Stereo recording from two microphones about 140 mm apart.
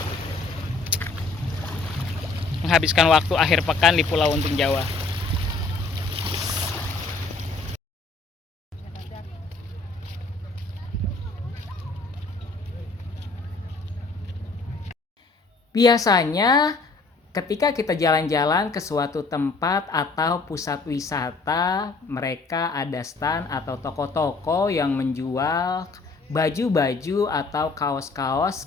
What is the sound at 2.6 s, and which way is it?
Speech, 5° right (ahead or behind).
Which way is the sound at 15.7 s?
25° left (ahead or behind).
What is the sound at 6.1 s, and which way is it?
Boat, 30° right (ahead or behind).